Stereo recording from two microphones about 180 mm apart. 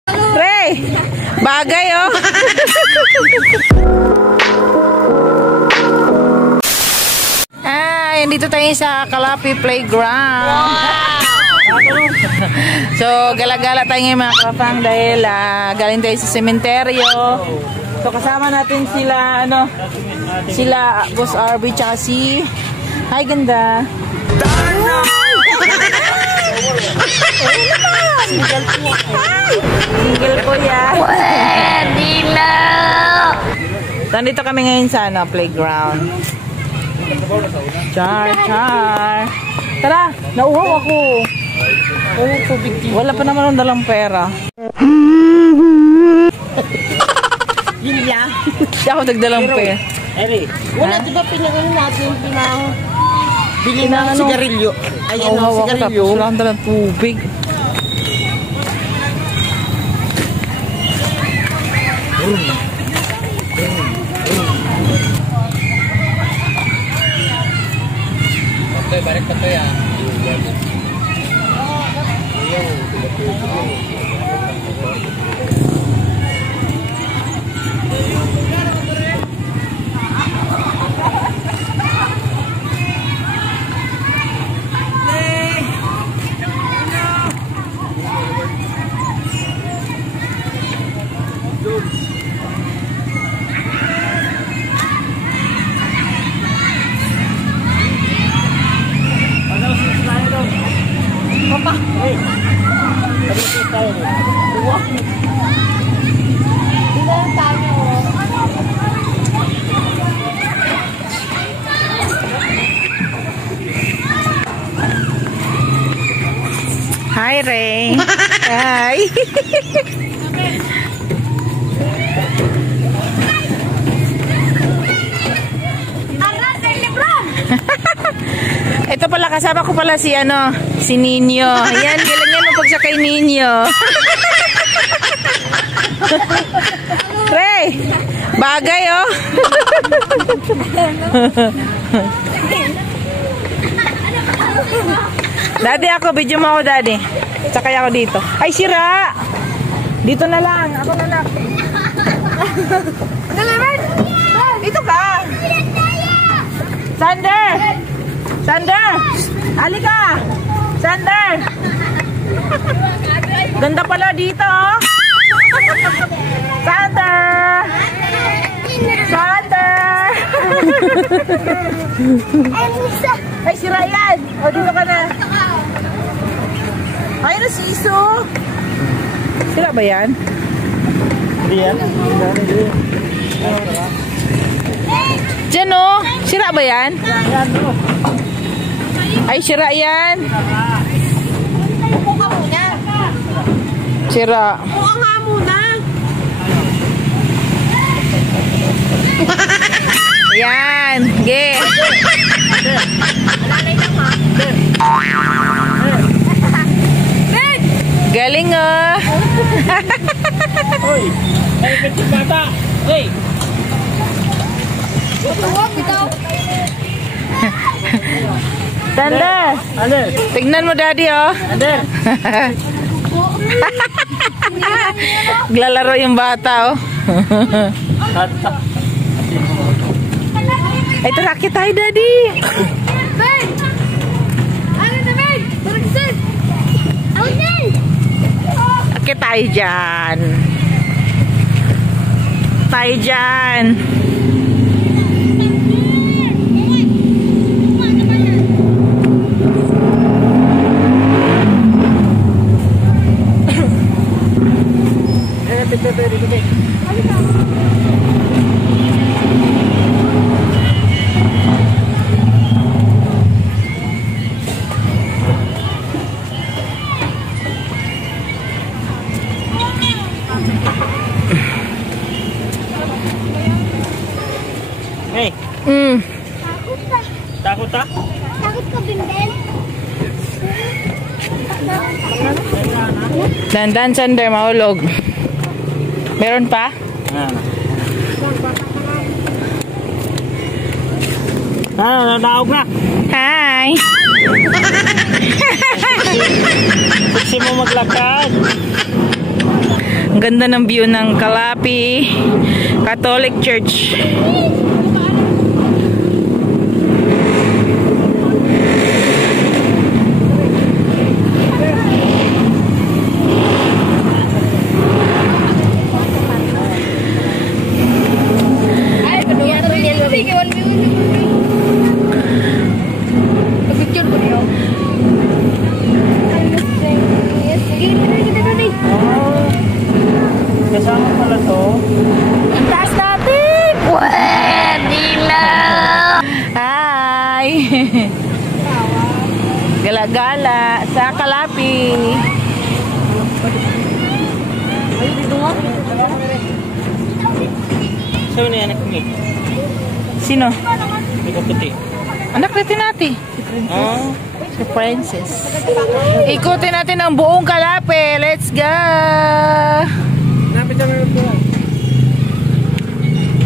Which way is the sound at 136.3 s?
Centre (ahead or behind).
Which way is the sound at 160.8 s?
10° right (ahead or behind).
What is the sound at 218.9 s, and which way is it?
Speech, 10° left (ahead or behind).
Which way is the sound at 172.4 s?
5° right (ahead or behind).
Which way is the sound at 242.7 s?
10° left (ahead or behind).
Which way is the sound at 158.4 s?
15° left (ahead or behind).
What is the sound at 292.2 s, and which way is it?
Speech, 50° left (ahead or behind).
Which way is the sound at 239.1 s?
10° left (ahead or behind).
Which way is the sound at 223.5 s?
Centre (ahead or behind).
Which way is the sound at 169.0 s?
10° right (ahead or behind).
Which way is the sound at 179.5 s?
35° right (ahead or behind).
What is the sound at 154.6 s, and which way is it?
Vehicle, 5° right (ahead or behind).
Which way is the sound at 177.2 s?
20° right (ahead or behind).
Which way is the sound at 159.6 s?
10° left (ahead or behind).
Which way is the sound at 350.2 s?
10° left (ahead or behind).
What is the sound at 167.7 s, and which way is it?
Vehicle, 60° left (ahead or behind).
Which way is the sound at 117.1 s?
10° left (ahead or behind).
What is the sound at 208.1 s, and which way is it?
Speech, centre (ahead or behind).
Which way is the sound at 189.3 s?
25° left (ahead or behind).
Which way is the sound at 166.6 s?
5° right (ahead or behind).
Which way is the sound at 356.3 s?
Centre (ahead or behind).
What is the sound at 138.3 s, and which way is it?
Speech, centre (ahead or behind).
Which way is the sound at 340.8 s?
5° right (ahead or behind).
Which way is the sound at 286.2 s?
20° left (ahead or behind).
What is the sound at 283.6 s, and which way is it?
Speech, 25° left (ahead or behind).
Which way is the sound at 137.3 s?
15° left (ahead or behind).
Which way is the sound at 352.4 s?
5° left (ahead or behind).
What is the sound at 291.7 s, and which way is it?
Speech, 25° left (ahead or behind).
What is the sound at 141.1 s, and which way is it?
Speech, 10° left (ahead or behind).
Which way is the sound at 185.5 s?
25° left (ahead or behind).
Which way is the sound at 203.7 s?
Centre (ahead or behind).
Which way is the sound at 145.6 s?
10° left (ahead or behind).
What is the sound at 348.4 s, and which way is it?
Speech, 55° left (ahead or behind).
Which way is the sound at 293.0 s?
10° left (ahead or behind).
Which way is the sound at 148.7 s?
15° left (ahead or behind).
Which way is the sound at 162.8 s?
55° left (ahead or behind).